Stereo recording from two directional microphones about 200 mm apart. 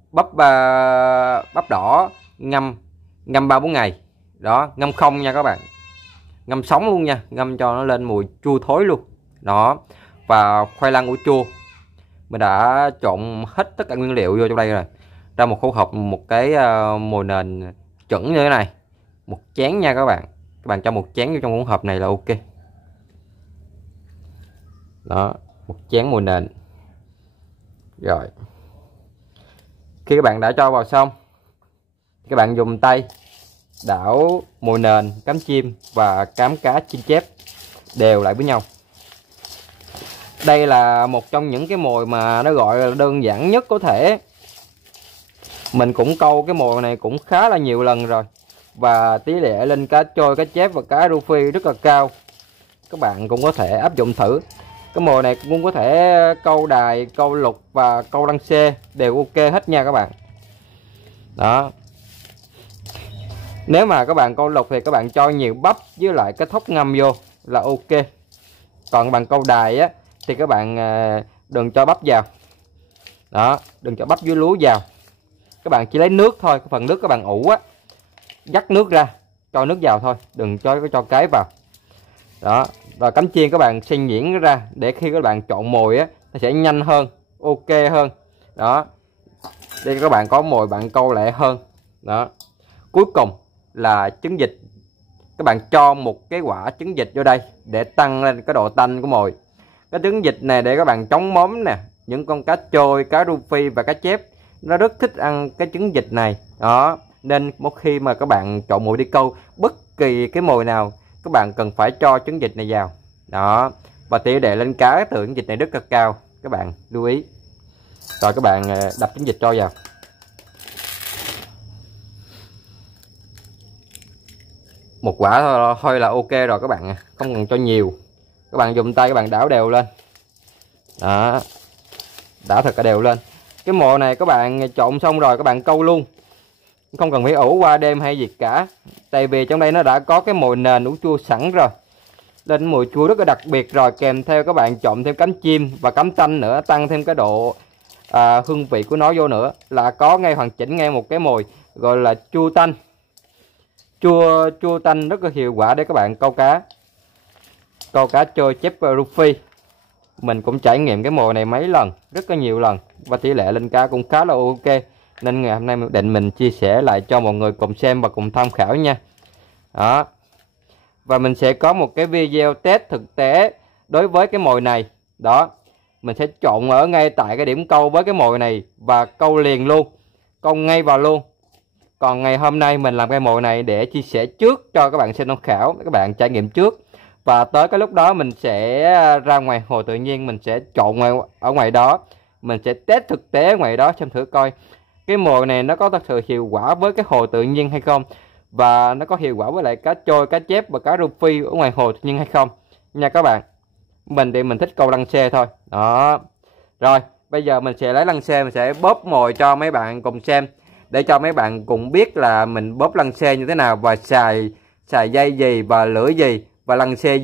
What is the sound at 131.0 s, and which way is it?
Speech, 35° right (ahead or behind).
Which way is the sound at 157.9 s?
35° right (ahead or behind).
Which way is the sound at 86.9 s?
35° right (ahead or behind).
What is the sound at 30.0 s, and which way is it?
Speech, 15° right (ahead or behind).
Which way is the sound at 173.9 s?
35° right (ahead or behind).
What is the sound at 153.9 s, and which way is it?
Speech, 35° right (ahead or behind).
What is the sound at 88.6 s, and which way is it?
Speech, 20° right (ahead or behind).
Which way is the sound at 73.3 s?
35° right (ahead or behind).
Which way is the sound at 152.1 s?
40° right (ahead or behind).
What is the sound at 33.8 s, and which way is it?
Speech, 30° right (ahead or behind).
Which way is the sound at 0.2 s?
5° right (ahead or behind).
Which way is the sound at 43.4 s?
35° right (ahead or behind).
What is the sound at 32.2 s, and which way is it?
Speech, 20° right (ahead or behind).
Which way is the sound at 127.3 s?
25° right (ahead or behind).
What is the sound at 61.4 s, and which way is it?
Speech, 35° right (ahead or behind).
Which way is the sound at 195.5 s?
35° right (ahead or behind).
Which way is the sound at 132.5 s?
35° right (ahead or behind).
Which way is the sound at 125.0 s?
5° right (ahead or behind).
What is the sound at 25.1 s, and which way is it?
Speech, 30° right (ahead or behind).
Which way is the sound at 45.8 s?
35° right (ahead or behind).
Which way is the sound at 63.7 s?
30° right (ahead or behind).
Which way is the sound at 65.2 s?
35° right (ahead or behind).